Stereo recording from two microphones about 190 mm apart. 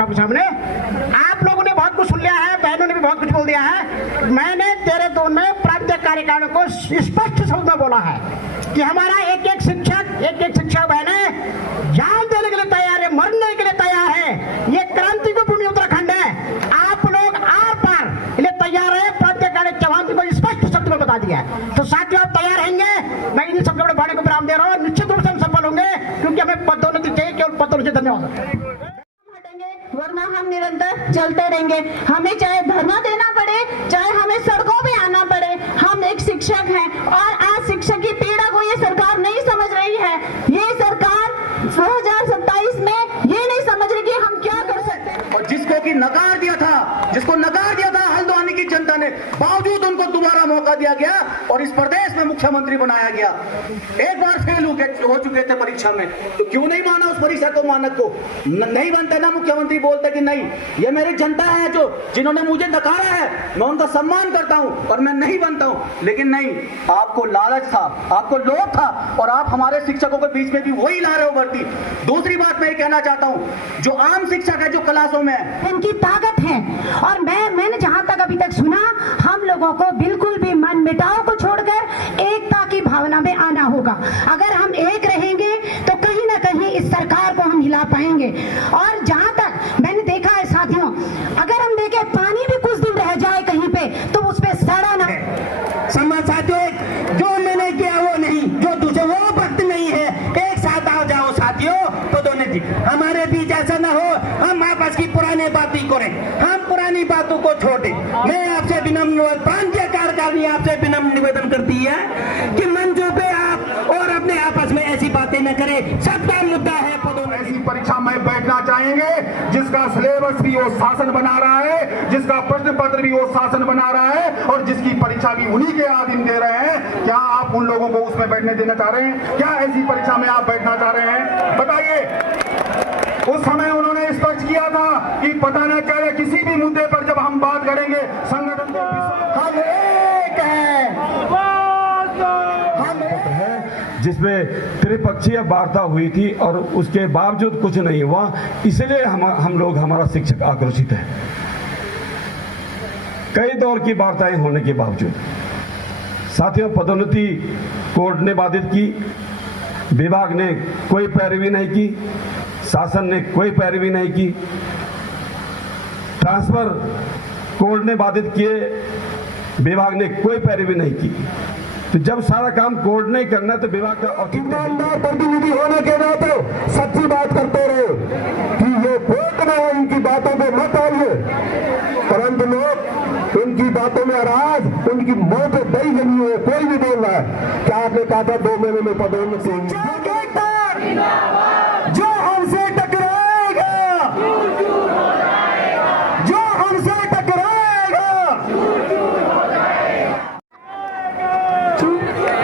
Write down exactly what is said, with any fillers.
सामने आप लोगों ने बहुत कुछ सुन लिया है, बहनों ने भी बहुत कुछ बोल दिया है। मैंने देहरादून में प्रांतीय कार्यकारिणी को स्पष्ट शब्द में बोला है कि हमारा एक एक शिक्षक एक एक शिक्षक बहने जान देने के लिए तैयार है, मरने के लिए तैयार है। ये क्रांति को भूमि उत्तराखंड है, आप लोग आर पार के लिए तैयार है। प्रांतीय कार्यकारिणी चौहान जी को स्पष्ट शब्द में बता दिया है। तो साथियों आप तैयार रहेंगे, मैं इन सबके बड़े भाड़े को विराम दे रहा हूँ। निश्चित रूप से हम सफल होंगे क्योंकि हमें पदोन्नति चाहिए, केवल पदोन्नति। धन्यवाद। वरना हम निरंतर चलते रहेंगे, हमें चाहे धरना देना पड़े, चाहे हमें सड़कों पे आना पड़े। हम एक शिक्षक हैं और आज शिक्षक की पीड़ा को ये सरकार नहीं समझ रही है। ये सरकार दो हजार सत्ताईस में ये नहीं समझ रही कि हम क्या कर सकते हैं। और जिसको कि नकार दिया था, जिसको नकार दिया था हल्द्वानी की जनता ने, बावजूद उनको दोबारा मौका दिया गया और इस प्रदेश में मुख्यमंत्री बनाया गया। एक बार फेल हो चुके थे परीक्षा में, तो क्यों नहीं माना उस परीक्षा को, मानक को? नहीं बनते ना मुख्यमंत्री, बोलते कि नहीं ये मेरी जनता है जो जिन्होंने मुझे नकारा है, मैं उनका सम्मान करता हूं और मैं नहीं बनता हूं। लेकिन नहीं, आपको लालच था, आपको लोभ था और आप हमारे शिक्षकों के बीच में भी वही ला रहे हो भर्ती। दूसरी बात मैं ये कहना चाहता हूं, जो आम शिक्षक है जो क्लासों में है, उनकी ताकत है। और मैं मैंने जहां तक अभी तक सुना, हम लोगों को बिल्कुल भी मन मिटाव को छोड़कर एकता की भावना में आना होगा। अगर हम एक रहेंगे तो कहीं ना कहीं इस सरकार को हम हिला पाएंगे। और जहां तक मैंने देखा है साथियों, अगर हम देखें पानी भी कुछ दिन रह जाए कहीं पे तो उस पे सड़ा ना। समाज साथियों, जो मैंने किया वो नहीं, जो दूसरे वो वक्त नहीं है। एक साथ आ जाओ साथियों, तो दोनों जी हमारे बीच ऐसा ना हो हम आपस की पुरानी बातें करें, हम पुरानी बातों को छोड़े। मैं आपसे विनम्र प्रांतीय कार्यकारिणी आपसे विनम्र निवेदन करती है कि मंचों पे आप और अपने आपस में ऐसी बातें न करें। सबका मुद्दा है ऐसी परीक्षा में बैठना चाहेंगे जिसका सिलेबस भी वो शासन बना रहा है, जिसका प्रश्न पत्र भी वो शासन बना रहा है और जिसकी परीक्षा भी उन्हीं के आधीन दे रहे हैं। क्या आप उन लोगों को उसमें बैठने देना चाह रहे हैं? क्या ऐसी परीक्षा में आप बैठना चाह रहे हैं? बताइए। उस समय उन्होंने स्पष्ट किया था कि पता न चले किसी भी मुद्दे पर जब हम बात करेंगे संगठन हम एक है, जिसमें त्रिपक्षीय वार्ता हुई थी और उसके बावजूद कुछ नहीं हुआ। इसलिए हम हम लोग हमारा शिक्षक आक्रोशित है। कई दौर की वार्ताएं होने के बावजूद साथियों, पदोन्नति कोर्ट ने बाधित की, विभाग ने कोई पैरवी नहीं की, शासन ने कोई पैरवी नहीं की, ट्रांसफर कोर्ट ने बाधित किए, विभाग ने कोई पैरवी नहीं की। तो जब सारा काम कोर्ट नहीं करना तो विभाग का ईमानदार प्रतिनिधि होने के नाते सच्ची बात करते रहे कि ये कोर्ट में इनकी बातों में मत आइए, परंतु लोग उनकी बातों में राज उनकी मौत दई जमी हुई है। कोई भी बोल रहा है क्या आपने कहा था दो महीने में पदोन्नति, जो हमसे टकराएगा जो हमसे टकराएगा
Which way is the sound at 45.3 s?
50° left (ahead or behind).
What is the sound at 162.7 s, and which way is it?
A man's voice, 35° left (ahead or behind).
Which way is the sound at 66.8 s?
35° left (ahead or behind).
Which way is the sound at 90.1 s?
40° left (ahead or behind).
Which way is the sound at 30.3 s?
35° left (ahead or behind).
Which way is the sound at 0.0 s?
35° left (ahead or behind).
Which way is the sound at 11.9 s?
40° left (ahead or behind).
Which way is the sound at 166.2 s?
35° left (ahead or behind).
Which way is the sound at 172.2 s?
35° left (ahead or behind).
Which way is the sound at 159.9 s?
35° left (ahead or behind).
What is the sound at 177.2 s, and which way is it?
A man's voice, 35° left (ahead or behind).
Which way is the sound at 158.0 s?
35° left (ahead or behind).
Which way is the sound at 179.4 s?
35° left (ahead or behind).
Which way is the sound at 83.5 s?
35° left (ahead or behind).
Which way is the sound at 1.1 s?
40° left (ahead or behind).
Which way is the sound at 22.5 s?
40° left (ahead or behind).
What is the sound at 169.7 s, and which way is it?
A man's voice, 35° left (ahead or behind).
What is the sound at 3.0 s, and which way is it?
A man's voice, 45° left (ahead or behind).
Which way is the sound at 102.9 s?
40° left (ahead or behind).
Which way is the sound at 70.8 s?
45° left (ahead or behind).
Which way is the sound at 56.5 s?
45° left (ahead or behind).